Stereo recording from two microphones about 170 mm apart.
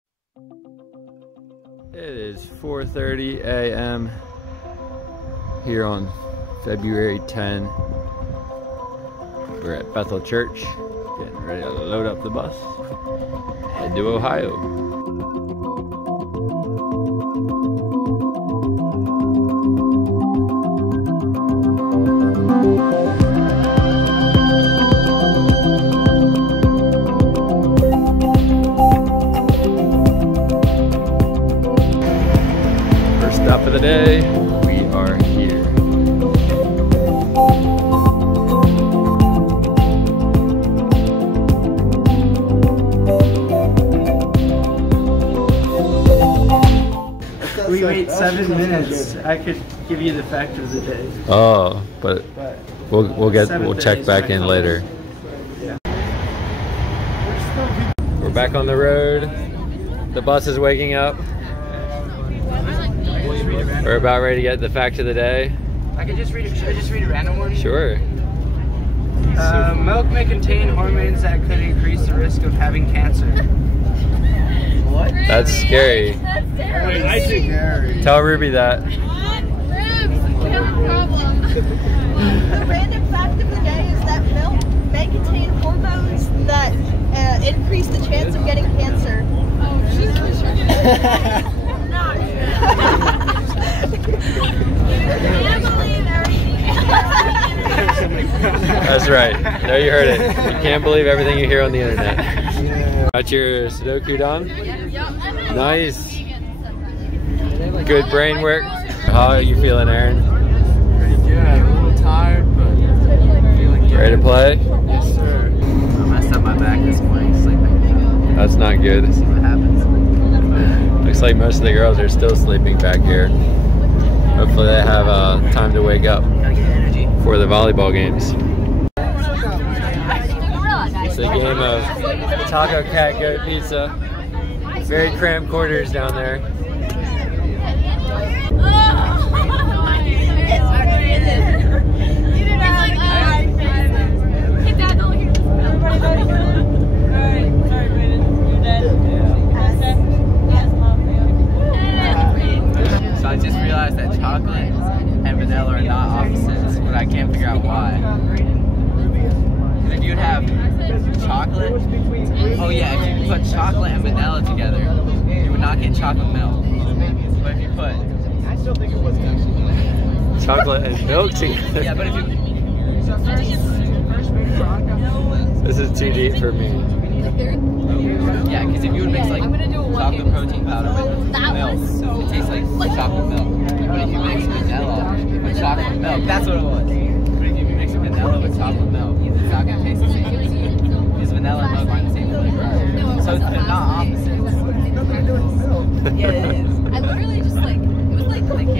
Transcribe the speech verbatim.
It is four thirty a m here on February tenth. We're at Bethel Church, getting ready to load up the bus, head to Ohio. Stop of the day, we are here. We wait seven minutes. I could give you the fact of the day. Oh, but, but we'll we'll get we'll check back in later. Yeah. We're back on the road. The bus is waking up. We're about ready to get the fact of the day. I can just read it. Should I just read a random one? Sure. Uh, milk may contain hormones that could increase the risk of having cancer. What? Ruby, that's scary. That's terrible. Wait, I think scary. Tell Ruby that. What? Rubes, we have a problem. The random fact of the day is that milk may contain hormones that uh, increase the chance of getting cancer. Oh, she's for sure. Not sure. That's right. There you heard it. You can't believe everything you hear on the internet. Yeah. Got your Sudoku done? Nice. Good brain work. How are you feeling, Aaron? Pretty good. I'm a little tired, but feeling good. Ready to play? Yes, sir. I messed up my back this morning sleeping. That's not good. Let's see what happens. Looks like most of the girls are still sleeping back here. Hopefully they have uh, time to wake up for the volleyball games. It's a game of Taco Cat Goat Pizza. Very cramped quarters down there. So I just realized that chocolate and vanilla are not opposites, but I can't figure out why. If you'd have chocolate, oh yeah, if you put chocolate and vanilla together, you would not get chocolate milk. But if you put chocolate and milk together, yeah, but if you, this is too deep for me. Yeah, because if you would mix like chocolate protein powder with milk, it tastes like chocolate milk. But if you mix vanilla with chocolate milk, that's what it was. But if you mix vanilla with chocolate milk, it's not going to taste the same. Because vanilla and milk aren't the same flavor. So they're not opposites. Yeah, it is. I literally just like, it was like, like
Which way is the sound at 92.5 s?
10° left (ahead or behind).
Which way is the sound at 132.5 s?
20° left (ahead or behind).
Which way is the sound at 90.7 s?
40° left (ahead or behind).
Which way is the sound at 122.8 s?
15° left (ahead or behind).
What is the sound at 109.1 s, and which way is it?
Speech, 35° left (ahead or behind).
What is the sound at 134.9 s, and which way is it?
Speech, 15° left (ahead or behind).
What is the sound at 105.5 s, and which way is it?
Speech, 20° left (ahead or behind).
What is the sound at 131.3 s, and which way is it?
Speech, 30° left (ahead or behind).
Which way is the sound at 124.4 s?
20° left (ahead or behind).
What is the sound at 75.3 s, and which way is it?
Speech, 5° left (ahead or behind).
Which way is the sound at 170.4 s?
20° right (ahead or behind).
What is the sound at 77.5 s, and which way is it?
Speech, 10° left (ahead or behind).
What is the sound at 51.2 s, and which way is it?
A man's voice, 30° left (ahead or behind).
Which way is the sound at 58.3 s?
15° left (ahead or behind).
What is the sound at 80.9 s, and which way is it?
Vehicle, 50° left (ahead or behind).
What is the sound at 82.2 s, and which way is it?
Speech, 25° left (ahead or behind).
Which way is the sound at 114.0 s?
15° left (ahead or behind).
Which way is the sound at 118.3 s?
10° left (ahead or behind).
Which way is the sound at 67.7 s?
Centre (ahead or behind).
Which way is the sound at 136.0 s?
5° right (ahead or behind).